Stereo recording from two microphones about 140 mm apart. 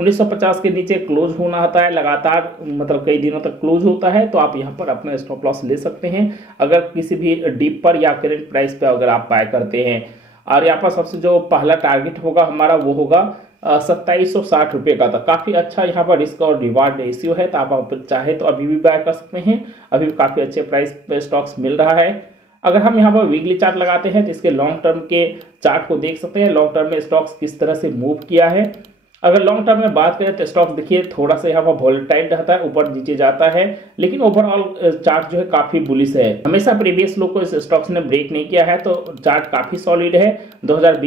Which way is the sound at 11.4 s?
25° right (ahead or behind).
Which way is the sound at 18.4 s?
25° right (ahead or behind).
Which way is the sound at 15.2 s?
30° right (ahead or behind).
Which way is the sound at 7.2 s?
20° right (ahead or behind).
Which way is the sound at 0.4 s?
10° right (ahead or behind).